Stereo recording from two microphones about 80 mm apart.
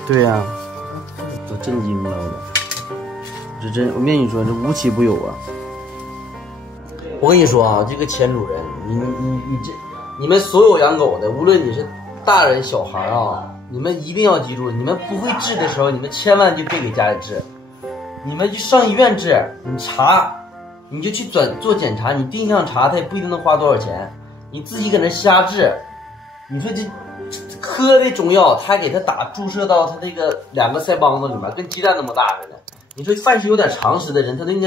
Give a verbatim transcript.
对呀、啊，都震惊了，我这真，我跟你说，这无奇不有啊。我跟你说啊，这个钱主任，你你你这，你们所有养狗的，无论你是大人小孩啊，你们一定要记住，你们不会治的时候，你们千万就别给家里治，你们就上医院治，你查。你就去转做检查，你定向查，他也不一定能花多少钱。你自己搁那瞎治，你说这喝的中药，他给他打注射到他这个两个腮帮子里面，跟鸡蛋那么大似的。你说凡是有点常识的人，他都应该。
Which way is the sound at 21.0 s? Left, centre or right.
Left.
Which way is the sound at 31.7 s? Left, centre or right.
Left.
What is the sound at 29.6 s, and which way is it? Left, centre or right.
Speech, left.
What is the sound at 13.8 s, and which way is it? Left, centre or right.
Speech, left.